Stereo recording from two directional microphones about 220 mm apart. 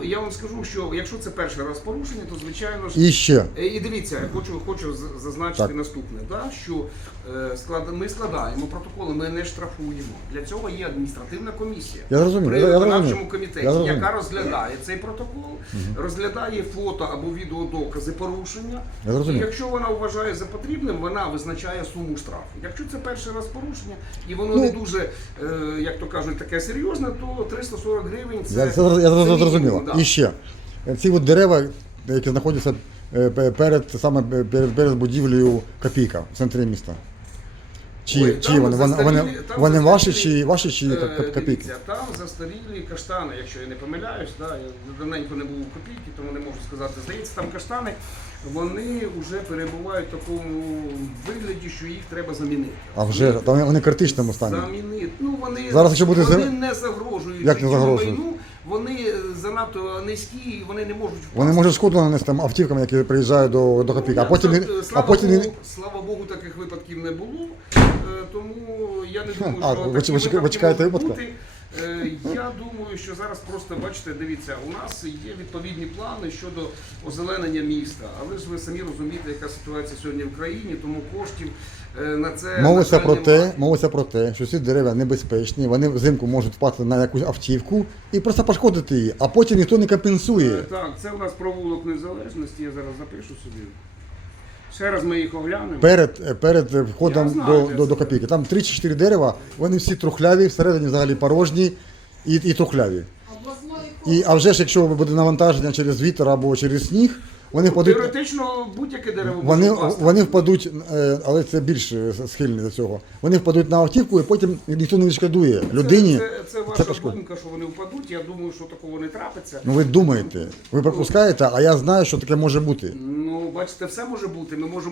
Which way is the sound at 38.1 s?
25° right (ahead or behind).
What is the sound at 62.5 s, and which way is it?
A man's voice, 15° right (ahead or behind).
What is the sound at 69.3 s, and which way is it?
A man's voice, 20° right (ahead or behind).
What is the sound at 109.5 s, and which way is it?
Speech, 20° right (ahead or behind).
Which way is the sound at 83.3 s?
20° right (ahead or behind).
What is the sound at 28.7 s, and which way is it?
Speech, 25° right (ahead or behind).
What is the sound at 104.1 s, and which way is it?
Speech, 25° right (ahead or behind).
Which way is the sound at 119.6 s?
25° right (ahead or behind).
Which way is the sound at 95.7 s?
25° right (ahead or behind).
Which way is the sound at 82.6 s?
20° right (ahead or behind).